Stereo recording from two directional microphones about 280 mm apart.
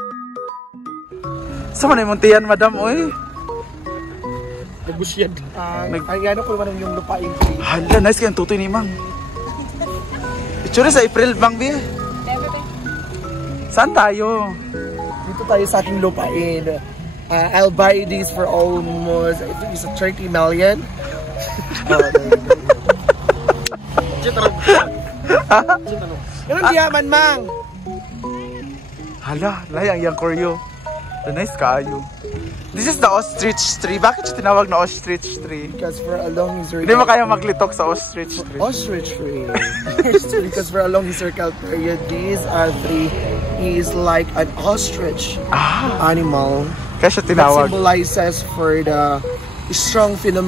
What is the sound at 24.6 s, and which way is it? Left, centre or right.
Music, centre.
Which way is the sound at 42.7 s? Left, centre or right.
Right.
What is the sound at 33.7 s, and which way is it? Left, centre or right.
Speech, centre.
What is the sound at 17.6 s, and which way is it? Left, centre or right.
Speech, centre.